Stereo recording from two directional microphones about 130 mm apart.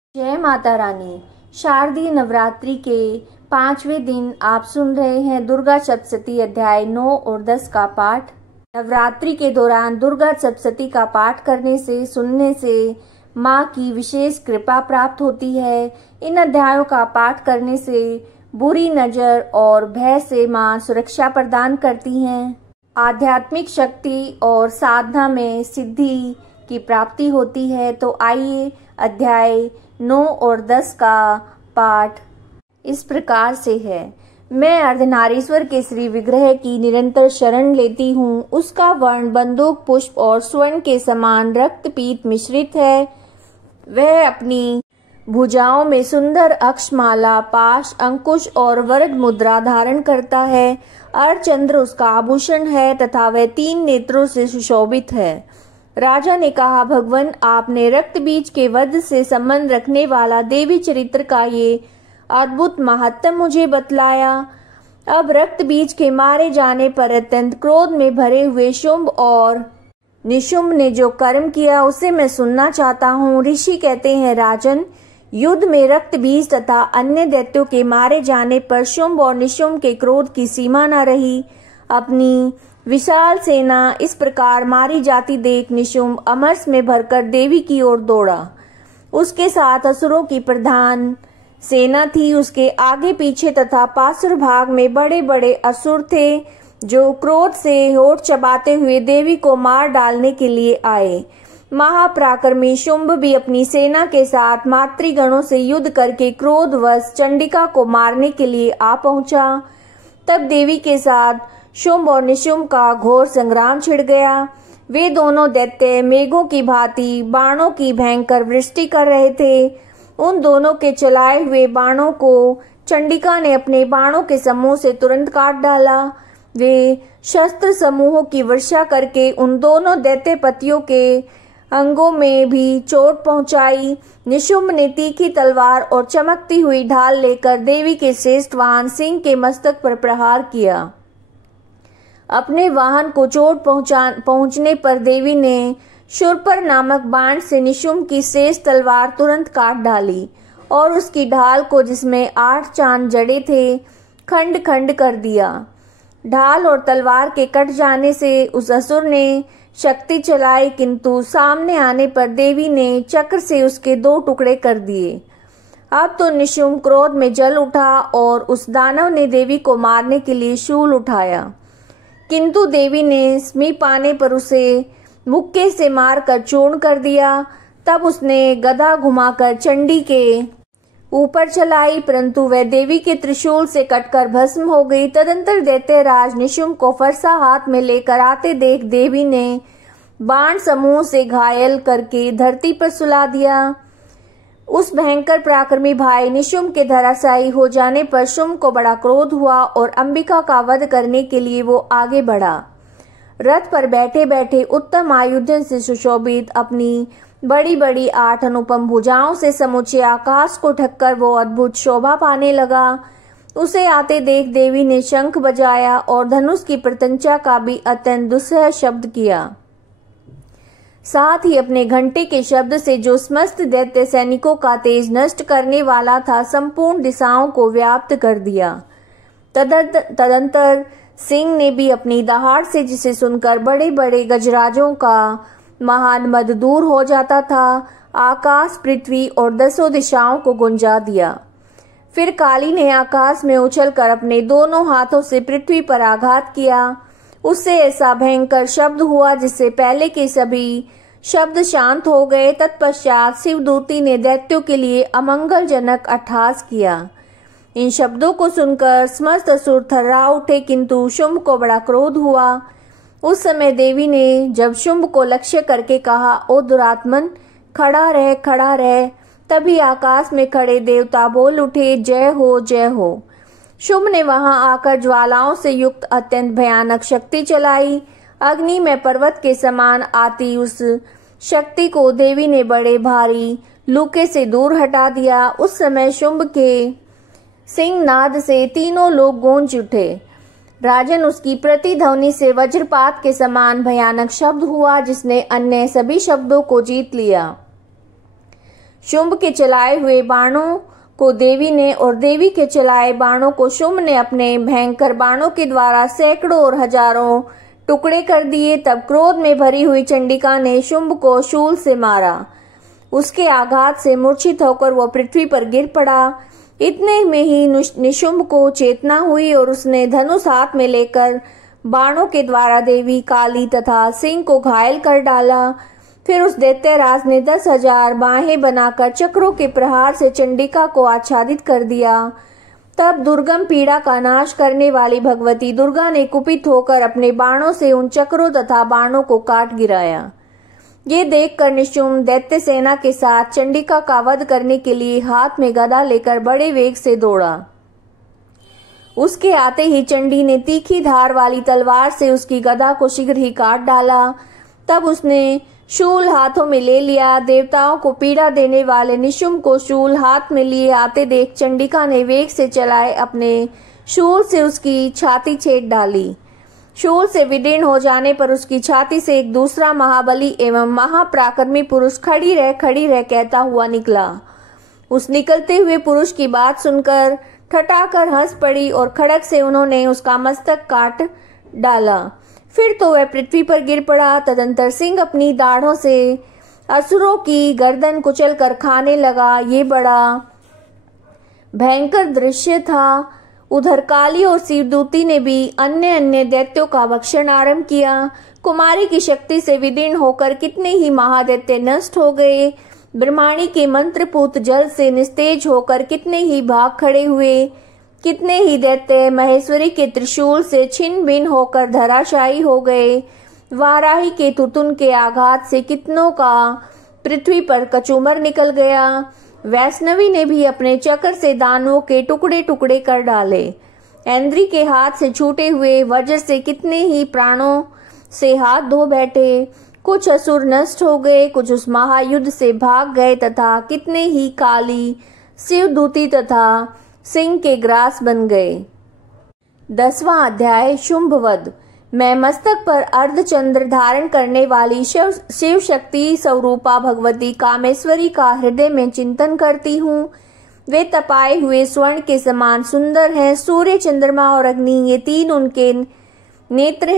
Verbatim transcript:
जय माता रानी। शारदीय नवरात्रि के पांचवें दिन आप सुन रहे हैं दुर्गा सप्तशती अध्याय नौ और दस का पाठ। नवरात्रि के दौरान दुर्गा सप्तशती का पाठ करने से सुनने से माँ की विशेष कृपा प्राप्त होती है। इन अध्यायों का पाठ करने से बुरी नजर और भय से माँ सुरक्षा प्रदान करती हैं। आध्यात्मिक शक्ति और साधना में सिद्धि की प्राप्ति होती है। तो आइए अध्याय नौ और दस का पाठ इस प्रकार से है। मैं अर्धनारीश्वर के श्री विग्रह की निरंतर शरण लेती हूँ। उसका वर्ण बंदूक पुष्प और स्वर्ण के समान रक्तपीत मिश्रित है। वह अपनी भुजाओं में सुंदर अक्षमाला, पाश, अंकुश और वरद मुद्रा धारण करता है। अर्धचंद्र उसका आभूषण है तथा वह तीन नेत्रों से सुशोभित है। राजा ने कहा, भगवान, आपने रक्त बीज के वध से संबंध रखने वाला देवी चरित्र का ये अद्भुत महात्म मुझे बतलाया। अब रक्त बीज के मारे जाने पर अत्यंत क्रोध में भरे हुए शुंभ और निशुंभ ने जो कर्म किया उसे मैं सुनना चाहता हूँ। ऋषि कहते हैं, राजन, युद्ध में रक्त बीज तथा अन्य दैत्यों के मारे जाने पर शुंभ और निशुंभ के क्रोध की सीमा न रही। अपनी विशाल सेना इस प्रकार मारी जाती देख निशुंभ अमरस में भरकर देवी की ओर दौड़ा। उसके साथ असुरों की प्रधान सेना थी। उसके आगे पीछे तथा पार्श्व भाग में बड़े बड़े असुर थे जो क्रोध से होठ चबाते हुए देवी को मार डालने के लिए आए। महापराक्रमी शुंभ भी अपनी सेना के साथ मातृगणों से युद्ध करके क्रोधवश चंडिका को मारने के लिए आ पहुंचा। तब देवी के साथ शुंभ और निशुंभ का घोर संग्राम छिड़ गया। वे दोनों दैत्य मेघों की भांति बाणों की भयंकर वृष्टि कर रहे थे। उन दोनों के चलाए हुए बाणों को चंडिका ने अपने बाणों के समूह से तुरंत काट डाला। वे शस्त्र समूहों की वर्षा करके उन दोनों दैत्य पतियों के अंगों में भी चोट पहुंचाई। निशुंभ ने तीखी तलवार और चमकती हुई ढाल लेकर देवी के श्रेष्ठ वाहन सिंह के मस्तक पर प्रहार किया। अपने वाहन को चोट पहुंचा पहुंचने पर देवी ने शूर्पर नामक बाण से निशुंभ की श्रेष्ठ तलवार तुरंत काट डाली और उसकी ढाल को, जिसमें आठ चांद जड़े थे, खंड खंड कर दिया। ढाल और तलवार के कट जाने से उस असुर ने शक्ति चलाई, किंतु सामने आने पर देवी ने चक्र से उसके दो टुकड़े कर दिए। अब तो निशुंभ क्रोध में जल उठा और उस दानव ने देवी को मारने के लिए शूल उठाया, किंतु देवी ने समीप आने पर उसे मुक्के से मारकर चूर्ण कर दिया। तब उसने गदा घुमाकर चंडी के ऊपर चलाई, परंतु वह देवी के त्रिशूल से कटकर भस्म हो गई। तदंतर दैत्यराज निशुंभ को फरसा हाथ में लेकर आते देख देवी ने बाण समूह से घायल करके धरती पर सुला दिया। उस भयंकर पराक्रमी भाई निशुंभ के धराशायी हो जाने पर शुंभ को बड़ा क्रोध हुआ और अंबिका का वध करने के लिए वो आगे बढ़ा। रथ पर बैठे बैठे उत्तम आयुधन से सुशोभित अपनी बड़ी बड़ी आठ अनुपम भुजाओं से समूचे आकाश को ढककर वो अद्भुत शोभा पाने लगा। उसे आते देख देवी ने शंख बजाया और धनुष की प्रत्यंचा का भी अत्यंत दुस्सह शब्द किया। साथ ही अपने घंटे के शब्द से, जो समस्त दैत्य सैनिकों का तेज नष्ट करने वाला था, संपूर्ण दिशाओं को व्याप्त कर दिया। तदंतर सिंह ने भी अपनी दहाड़ से, जिसे सुनकर बड़े बड़े गजराजों का महान मद दूर हो जाता था, आकाश, पृथ्वी और दसों दिशाओं को गुंजा दिया। फिर काली ने आकाश में उछलकर अपने दोनों हाथों से पृथ्वी पर आघात किया। उससे ऐसा भयंकर शब्द हुआ जिससे पहले के सभी शब्द शांत हो गए। तत्पश्चात शिवदूती ने दैत्यों के लिए अमंगलजनक अट्टहास किया। इन शब्दों को सुनकर समस्त असुर थर्रा उठे, किंतु शुंभ को बड़ा क्रोध हुआ। उस समय देवी ने जब शुंभ को लक्ष्य करके कहा, ओ दुरात्मन, खड़ा रह खड़ा रह, तभी आकाश में खड़े देवता बोल उठे, जय हो जय हो। शुंभ ने वहां आकर ज्वालाओं से युक्त अत्यंत भयानक शक्ति चलाई। अग्नि में पर्वत के समान आती उस शक्ति को देवी ने बड़े भारी लूके से दूर हटा दिया। उस समय शुंभ के सिंहनाद से तीनों लोग गूंज उठे। राजन, उसकी प्रतिध्वनि से वज्रपात के समान भयानक शब्द हुआ जिसने अन्य सभी शब्दों को जीत लिया। शुंभ के चलाए हुए बाणों को देवी ने और देवी के चलाए बाणों को शुंभ ने अपने भयंकर बाणों के द्वारा सैकड़ों और हजारों टुकड़े कर दिए। तब क्रोध में भरी हुई चंडिका ने शुंभ को शूल से मारा। उसके आघात से मूर्छित होकर वह पृथ्वी पर गिर पड़ा। इतने में ही निशुंभ को चेतना हुई और उसने धनुष हाथ में लेकर बाणों के द्वारा देवी, काली तथा सिंह को घायल कर डाला। फिर उस दैत्यराज ने दस हजार बाहें बनाकर चक्रों के प्रहार से चंडिका को आच्छादित कर दिया। तब दुर्गम पीड़ा का नाश करने वाली भगवती दुर्गा ने कुपित होकर अपने बाणों से उन चक्रों तथा बाणों को काट गिराया। ये देखकर निशुंभ दैत्य सेना के साथ चंडिका का वध करने के लिए हाथ में गदा लेकर बड़े वेग से दौड़ा। उसके आते ही चंडी ने तीखी धार वाली तलवार से उसकी गदा को शीघ्र ही काट डाला। तब उसने शूल हाथों में ले लिया। देवताओं को पीड़ा देने वाले निशुंभ को शूल हाथ में लिए आते देख चंडिका ने वेग से चलाए अपने शूल से उसकी छाती छेद डाली। शूल से विदीर्ण हो जाने पर उसकी छाती से एक दूसरा महाबली एवं महापराक्रमी पुरुष खड़ी रह खड़ी रह कहता हुआ निकला। उस निकलते हुए पुरुष की बात सुनकर ठठाकर हंस पड़ी और खड़ग से उन्होंने उसका मस्तक काट डाला। फिर तो वह पृथ्वी पर गिर पड़ा। तदंतर सिंह अपनी दाढ़ों से असुरों की गर्दन कुचल कर खाने लगा। ये बड़ा भयंकर दृश्य था। उधर काली और शिवदूती ने भी अन्य अन्य दैत्यों का भक्षण आरंभ किया। कुमारी की शक्ति से विदीर्ण होकर कितने ही महादैत्य नष्ट हो गए। ब्रह्माणी के मंत्रपूत जल से निस्तेज होकर कितने ही भाग खड़े हुए। कितने ही दैत्य महेश्वरी के त्रिशूल से छिन्न भिन्न होकर धराशायी हो गए। वाराही के तुतुन के आघात से कितनों का पृथ्वी पर कचूमर निकल गया। वैष्णवी ने भी अपने चक्र से दानवों के टुकड़े टुकड़े कर डाले। ऐन्द्री के हाथ से छूटे हुए वज्र से कितने ही प्राणों से हाथ धो बैठे। कुछ असुर नष्ट हो गए, कुछ उस महायुद्ध से भाग गए तथा कितने ही काली, शिवदूती तथा सिंह के ग्रास बन गए। दसवां अध्याय शुंभवध। मैं मस्तक पर अर्धचंद्र धारण करने वाली शिव शिव शक्ति स्वरूपा भगवती कामेश्वरी का हृदय में चिंतन करती हूँ। वे तपाए हुए स्वर्ण के समान सुंदर हैं। सूर्य, चंद्रमा और अग्नि ये तीन उनके नेत्र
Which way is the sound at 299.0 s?
25° right (ahead or behind).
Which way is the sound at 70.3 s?
25° right (ahead or behind).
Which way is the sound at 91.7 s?
40° right (ahead or behind).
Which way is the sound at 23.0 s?
25° right (ahead or behind).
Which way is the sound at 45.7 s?
30° right (ahead or behind).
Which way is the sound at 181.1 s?
30° right (ahead or behind).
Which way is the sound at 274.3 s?
35° right (ahead or behind).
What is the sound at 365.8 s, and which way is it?
A woman's voice, 40° right (ahead or behind).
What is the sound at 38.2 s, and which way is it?
A woman's voice, 30° right (ahead or behind).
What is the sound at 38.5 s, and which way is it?
A woman's voice, 50° right (ahead or behind).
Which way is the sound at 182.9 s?
30° right (ahead or behind).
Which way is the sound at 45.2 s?
30° right (ahead or behind).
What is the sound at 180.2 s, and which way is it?
A woman's voice, 40° right (ahead or behind).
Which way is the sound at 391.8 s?
35° right (ahead or behind).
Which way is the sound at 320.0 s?
45° right (ahead or behind).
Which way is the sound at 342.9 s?
40° right (ahead or behind).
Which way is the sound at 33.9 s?
25° right (ahead or behind).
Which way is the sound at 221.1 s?
35° right (ahead or behind).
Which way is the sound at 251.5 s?
35° right (ahead or behind).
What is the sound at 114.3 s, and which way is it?
Speech, 40° right (ahead or behind).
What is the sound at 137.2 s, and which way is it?
A woman's voice, 35° right (ahead or behind).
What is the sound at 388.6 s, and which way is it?
Speech, 45° right (ahead or behind).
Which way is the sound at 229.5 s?
30° right (ahead or behind).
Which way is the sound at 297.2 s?
30° right (ahead or behind).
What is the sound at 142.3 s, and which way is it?
A woman's voice, 30° right (ahead or behind).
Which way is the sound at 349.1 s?
40° right (ahead or behind).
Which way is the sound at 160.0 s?
35° right (ahead or behind).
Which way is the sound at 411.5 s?
45° right (ahead or behind).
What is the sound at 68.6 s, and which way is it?
Speech, 40° right (ahead or behind).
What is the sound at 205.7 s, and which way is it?
A woman's voice, 30° right (ahead or behind).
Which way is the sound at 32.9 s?
Centre (ahead or behind).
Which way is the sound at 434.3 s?
40° right (ahead or behind).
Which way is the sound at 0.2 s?
30° right (ahead or behind).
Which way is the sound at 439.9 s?
40° right (ahead or behind).